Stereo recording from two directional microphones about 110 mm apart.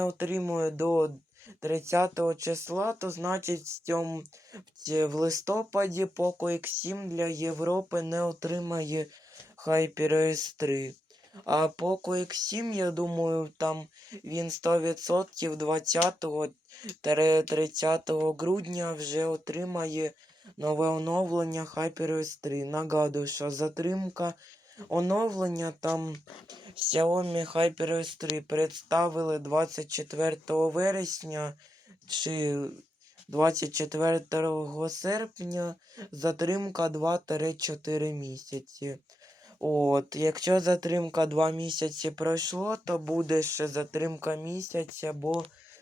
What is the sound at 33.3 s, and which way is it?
Speech, 30° right (ahead or behind).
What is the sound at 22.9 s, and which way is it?
Speech, 35° right (ahead or behind).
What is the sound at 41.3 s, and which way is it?
Speech, 55° right (ahead or behind).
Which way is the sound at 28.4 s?
35° right (ahead or behind).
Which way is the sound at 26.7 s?
55° right (ahead or behind).